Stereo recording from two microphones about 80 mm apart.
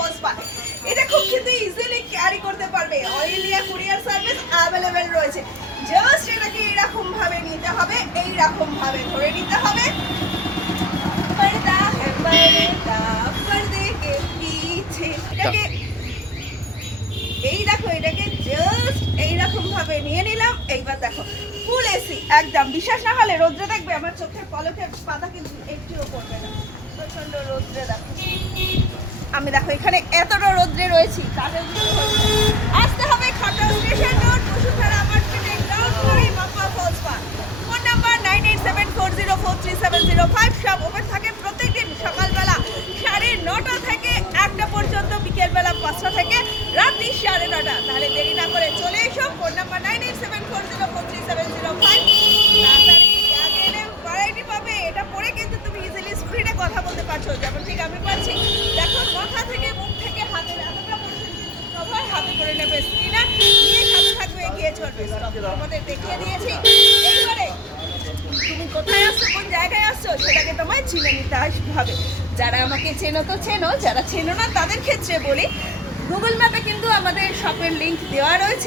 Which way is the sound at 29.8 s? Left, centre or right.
Right.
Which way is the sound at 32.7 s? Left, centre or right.
Centre.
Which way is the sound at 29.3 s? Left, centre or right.
Right.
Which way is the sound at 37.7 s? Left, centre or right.
Centre.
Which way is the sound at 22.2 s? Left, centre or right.
Right.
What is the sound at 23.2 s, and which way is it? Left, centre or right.
A woman's voice, centre.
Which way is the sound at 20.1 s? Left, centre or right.
Right.